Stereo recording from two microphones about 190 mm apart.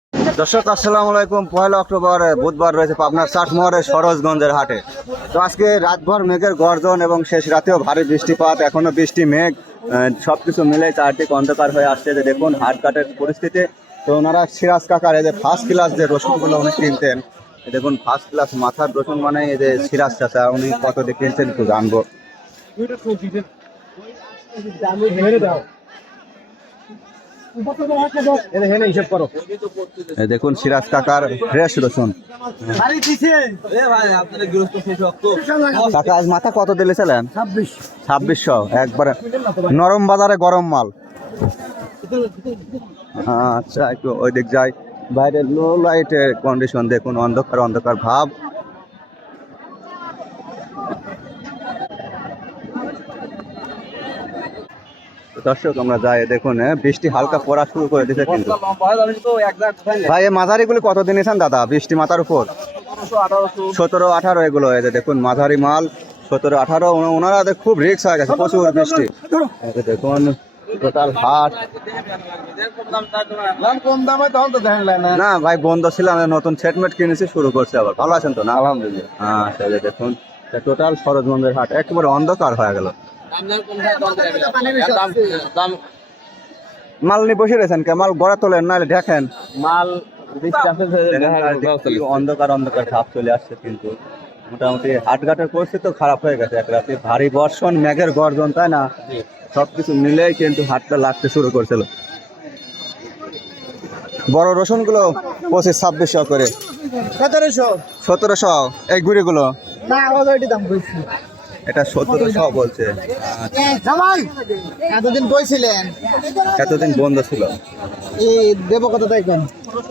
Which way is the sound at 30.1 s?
30° left (ahead or behind).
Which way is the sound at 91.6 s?
55° left (ahead or behind).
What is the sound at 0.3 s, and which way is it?
A man's voice, 10° right (ahead or behind).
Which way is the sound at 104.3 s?
25° right (ahead or behind).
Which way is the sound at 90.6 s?
30° left (ahead or behind).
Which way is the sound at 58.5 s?
10° left (ahead or behind).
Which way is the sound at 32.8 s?
50° left (ahead or behind).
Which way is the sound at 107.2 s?
60° right (ahead or behind).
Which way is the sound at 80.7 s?
30° left (ahead or behind).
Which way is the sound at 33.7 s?
65° right (ahead or behind).